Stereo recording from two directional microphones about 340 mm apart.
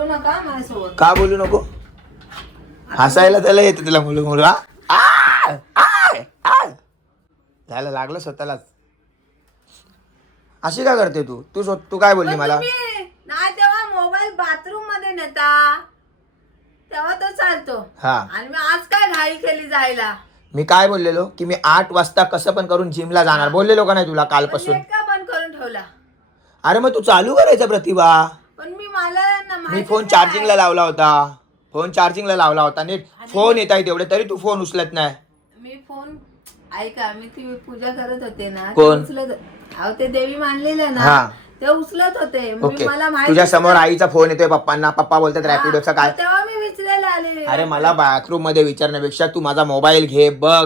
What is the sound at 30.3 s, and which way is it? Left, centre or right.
Speech, centre.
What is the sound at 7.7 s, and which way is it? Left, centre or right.
Speech, centre.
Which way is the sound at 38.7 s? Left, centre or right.
Centre.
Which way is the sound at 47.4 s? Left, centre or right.
Centre.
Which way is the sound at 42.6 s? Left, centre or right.
Centre.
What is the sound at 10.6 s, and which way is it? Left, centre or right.
Speech, centre.